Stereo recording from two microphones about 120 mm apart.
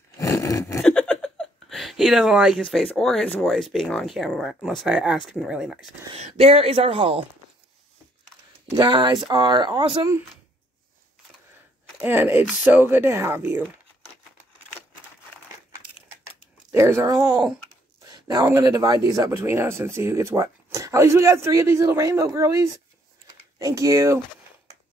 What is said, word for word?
He doesn't like his face or his voice being on camera unless I ask him really nice. There is our haul. You guys are awesome. And it's so good to have you. There's our haul. Now I'm going to divide these up between us and see who gets what. At least we got three of these little rainbow girlies. Thank you.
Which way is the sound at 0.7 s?
5° left (ahead or behind).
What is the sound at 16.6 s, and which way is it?
Speech, 20° right (ahead or behind).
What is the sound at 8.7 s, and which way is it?
Speech, 40° right (ahead or behind).